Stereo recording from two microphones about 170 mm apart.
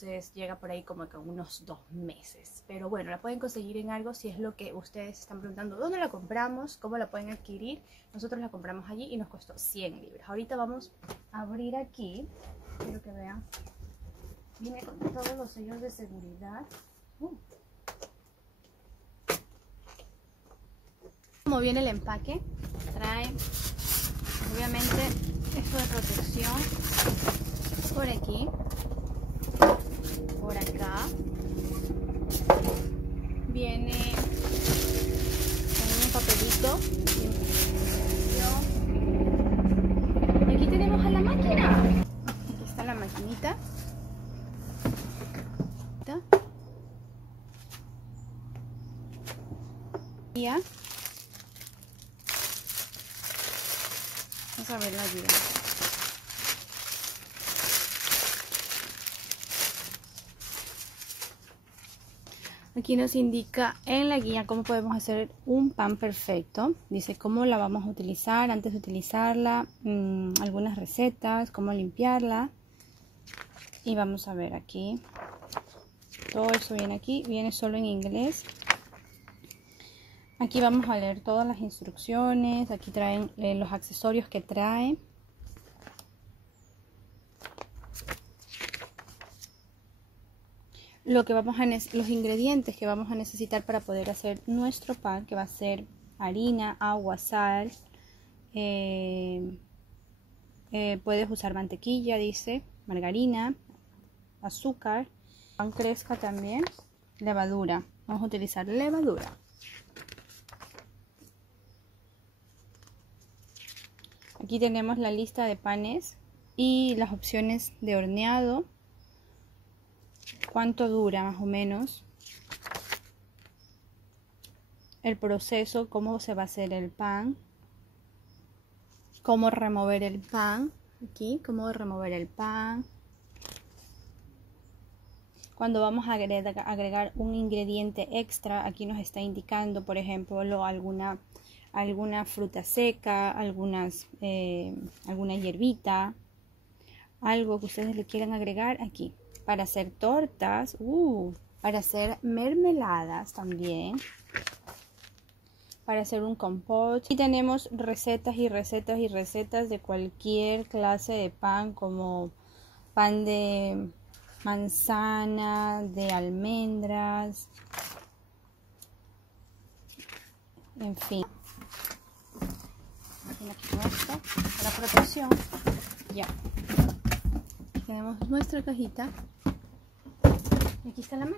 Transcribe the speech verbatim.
Entonces llega por ahí como que unos dos meses. Pero bueno, la pueden conseguir en Argos si es lo que ustedes están preguntando. ¿Dónde la compramos? ¿Cómo la pueden adquirir? Nosotros la compramos allí y nos costó cien libras. Ahorita vamos a abrir aquí. Quiero que vean. Viene con todos los sellos de seguridad. Uh. Como viene el empaque, trae obviamente esto de protección por aquí. Por acá viene un papelito y aquí tenemos a la máquina. Aquí está la maquinita. Ya. Vamos a ver la ayuda. Aquí nos indica en la guía cómo podemos hacer un pan perfecto. Dice cómo la vamos a utilizar antes de utilizarla, mmm, algunas recetas, cómo limpiarla. Y vamos a ver aquí. Todo eso viene aquí, viene solo en inglés. Aquí vamos a leer todas las instrucciones. Aquí traen eh, los accesorios que trae. Lo que vamos a los ingredientes que vamos a necesitar para poder hacer nuestro pan, que va a ser harina, agua, sal, eh, eh, puedes usar mantequilla, dice, margarina, azúcar, pan fresca también, levadura. Vamos a utilizar levadura. Aquí tenemos la lista de panes y las opciones de horneado. Cuánto dura más o menos el proceso, cómo se va a hacer el pan, cómo remover el pan, aquí, cómo remover el pan, cuando vamos a agregar, agregar un ingrediente extra, aquí nos está indicando, por ejemplo, alguna, alguna fruta seca, algunas, eh, alguna hierbita, algo que ustedes le quieran agregar aquí. Para hacer tortas, uh, para hacer mermeladas también, para hacer un compote. Y tenemos recetas y recetas y recetas de cualquier clase de pan, como pan de manzana, de almendras, en fin. Aquí esto, para protección, ya. Tenemos nuestra cajita. Aquí está la máquina.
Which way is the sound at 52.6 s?
Centre (ahead or behind).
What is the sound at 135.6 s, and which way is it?
Speech, 35° right (ahead or behind).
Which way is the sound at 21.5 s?
25° right (ahead or behind).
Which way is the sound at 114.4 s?
35° right (ahead or behind).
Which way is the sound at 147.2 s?
40° right (ahead or behind).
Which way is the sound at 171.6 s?
25° right (ahead or behind).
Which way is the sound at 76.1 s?
10° left (ahead or behind).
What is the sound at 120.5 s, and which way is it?
Speech, 35° right (ahead or behind).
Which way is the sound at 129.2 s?
35° right (ahead or behind).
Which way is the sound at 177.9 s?
30° right (ahead or behind).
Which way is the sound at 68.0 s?
30° right (ahead or behind).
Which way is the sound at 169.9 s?
15° left (ahead or behind).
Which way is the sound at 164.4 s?
25° right (ahead or behind).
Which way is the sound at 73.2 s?
5° left (ahead or behind).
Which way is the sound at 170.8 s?
35° right (ahead or behind).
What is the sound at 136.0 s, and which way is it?
Speech, 40° right (ahead or behind).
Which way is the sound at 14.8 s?
25° left (ahead or behind).